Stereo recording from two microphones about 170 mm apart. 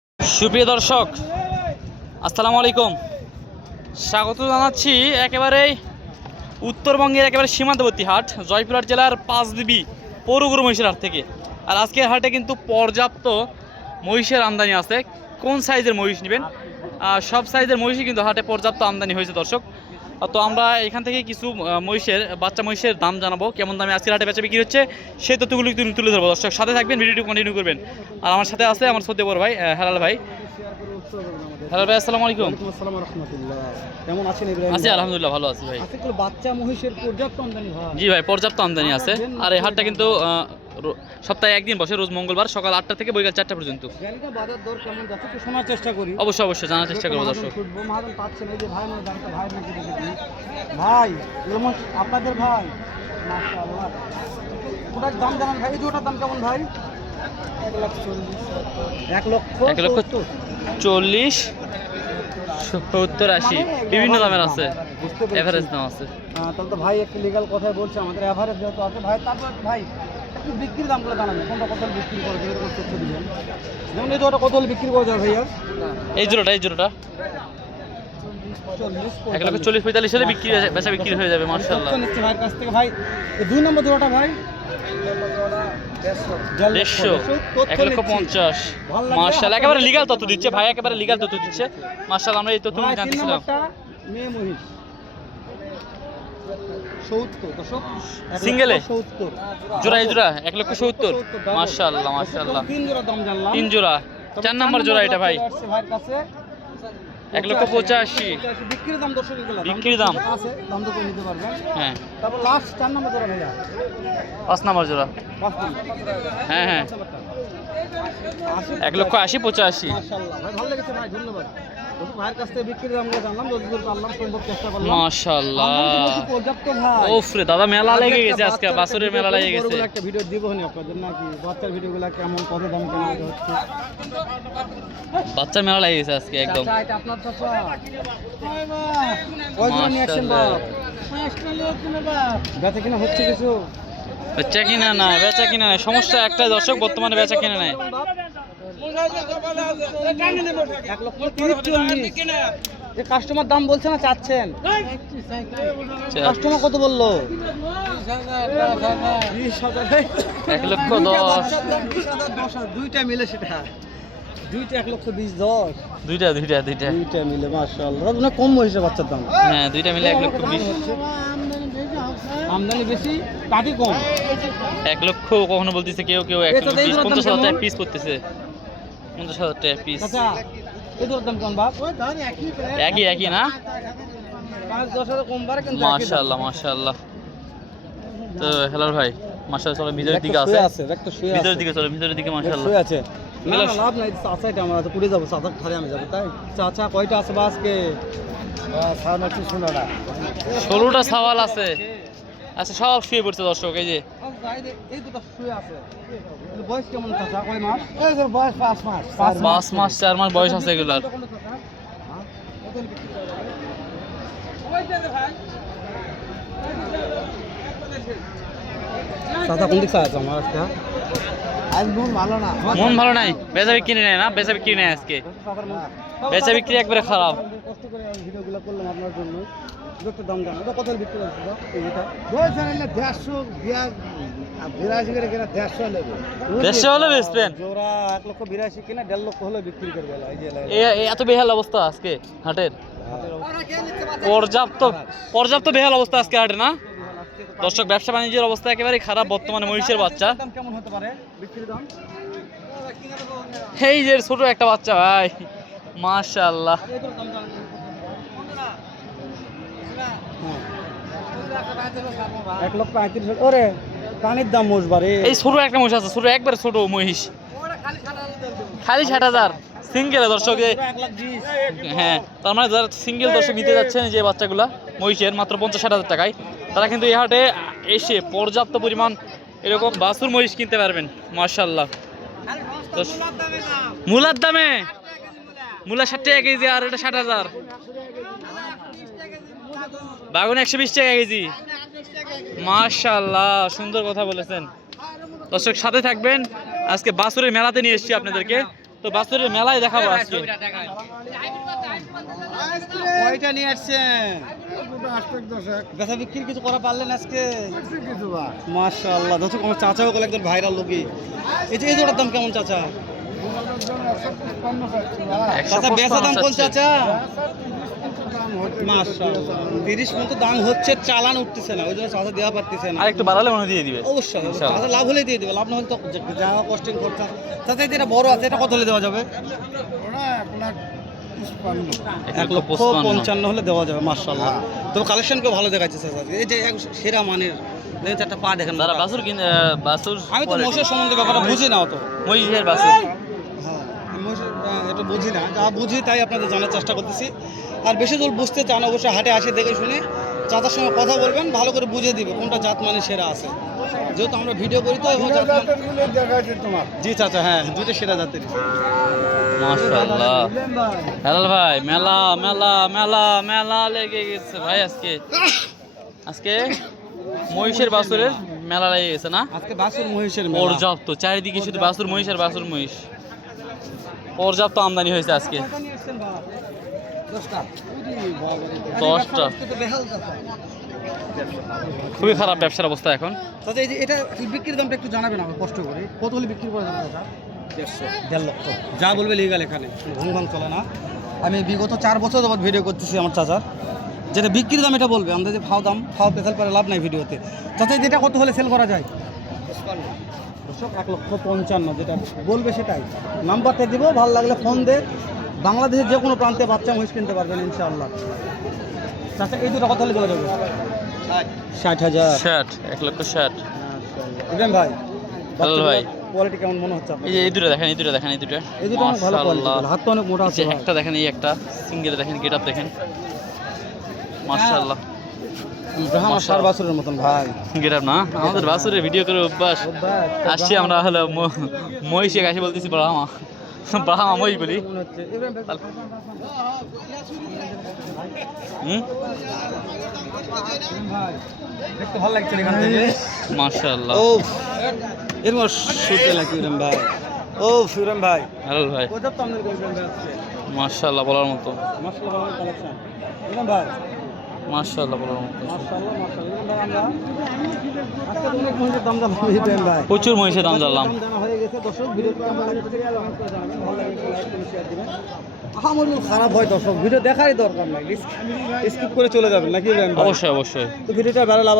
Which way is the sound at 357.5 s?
45° right (ahead or behind).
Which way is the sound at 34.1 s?
35° left (ahead or behind).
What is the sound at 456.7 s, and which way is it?
Speech, 50° left (ahead or behind).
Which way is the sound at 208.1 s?
50° right (ahead or behind).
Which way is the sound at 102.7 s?
40° left (ahead or behind).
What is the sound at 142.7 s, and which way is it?
Speech, 50° left (ahead or behind).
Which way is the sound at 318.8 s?
90° right.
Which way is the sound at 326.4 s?
90° right.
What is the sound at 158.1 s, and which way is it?
Speech, 35° right (ahead or behind).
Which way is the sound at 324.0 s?
90° right.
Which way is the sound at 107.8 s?
Centre (ahead or behind).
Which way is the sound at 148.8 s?
40° right (ahead or behind).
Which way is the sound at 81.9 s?
40° left (ahead or behind).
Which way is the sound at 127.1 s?
10° right (ahead or behind).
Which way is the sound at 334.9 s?
50° right (ahead or behind).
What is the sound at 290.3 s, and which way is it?
Speech, centre (ahead or behind).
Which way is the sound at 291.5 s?
55° right (ahead or behind).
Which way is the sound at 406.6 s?
50° left (ahead or behind).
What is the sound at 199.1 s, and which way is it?
Speech, 50° right (ahead or behind).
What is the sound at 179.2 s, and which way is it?
Speech, centre (ahead or behind).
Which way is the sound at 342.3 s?
15° right (ahead or behind).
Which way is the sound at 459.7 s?
50° left (ahead or behind).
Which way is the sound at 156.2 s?
30° left (ahead or behind).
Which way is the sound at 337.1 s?
60° right (ahead or behind).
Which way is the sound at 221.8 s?
25° left (ahead or behind).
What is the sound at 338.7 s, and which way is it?
A man's voice, 5° left (ahead or behind).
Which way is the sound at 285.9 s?
10° right (ahead or behind).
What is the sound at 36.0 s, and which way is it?
Speech, 35° left (ahead or behind).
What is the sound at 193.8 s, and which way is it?
Speech, 40° left (ahead or behind).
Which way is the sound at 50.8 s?
40° left (ahead or behind).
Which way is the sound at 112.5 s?
45° left (ahead or behind).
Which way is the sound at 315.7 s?
65° right (ahead or behind).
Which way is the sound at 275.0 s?
5° right (ahead or behind).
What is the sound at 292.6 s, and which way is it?
Speech, 10° right (ahead or behind).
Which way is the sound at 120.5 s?
30° left (ahead or behind).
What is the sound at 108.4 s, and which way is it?
Speech, 45° left (ahead or behind).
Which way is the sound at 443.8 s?
Centre (ahead or behind).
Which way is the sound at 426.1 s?
25° left (ahead or behind).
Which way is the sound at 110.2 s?
30° left (ahead or behind).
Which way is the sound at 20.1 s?
30° right (ahead or behind).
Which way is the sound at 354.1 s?
65° right (ahead or behind).